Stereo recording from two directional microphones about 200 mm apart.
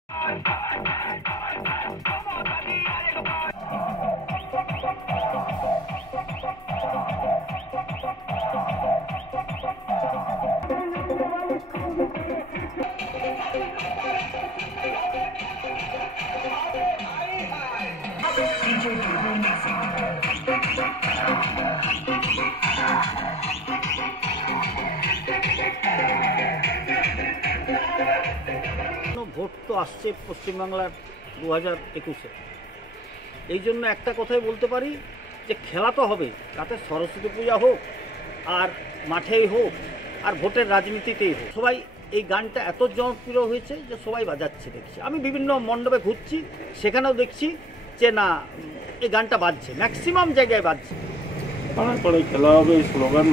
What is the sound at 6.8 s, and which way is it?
Music, 20° left (ahead or behind).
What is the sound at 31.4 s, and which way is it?
Speech, 20° left (ahead or behind).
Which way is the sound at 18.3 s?
30° left (ahead or behind).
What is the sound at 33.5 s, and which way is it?
Speech, 20° left (ahead or behind).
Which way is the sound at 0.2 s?
15° left (ahead or behind).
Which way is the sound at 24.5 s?
55° left (ahead or behind).